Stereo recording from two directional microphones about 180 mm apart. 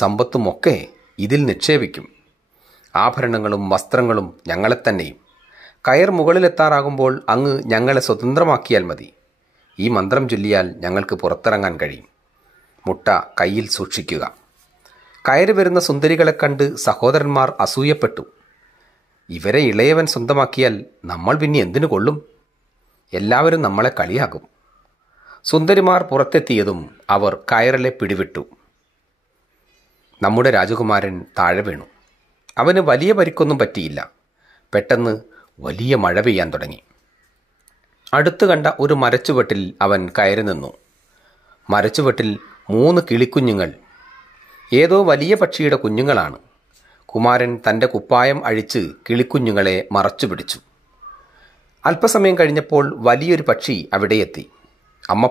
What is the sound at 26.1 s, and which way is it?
Speech, 5° left (ahead or behind).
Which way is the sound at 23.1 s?
25° left (ahead or behind).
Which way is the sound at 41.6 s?
Centre (ahead or behind).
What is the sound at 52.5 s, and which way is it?
Speech, 20° left (ahead or behind).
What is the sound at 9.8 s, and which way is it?
Speech, 20° left (ahead or behind).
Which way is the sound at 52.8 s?
Centre (ahead or behind).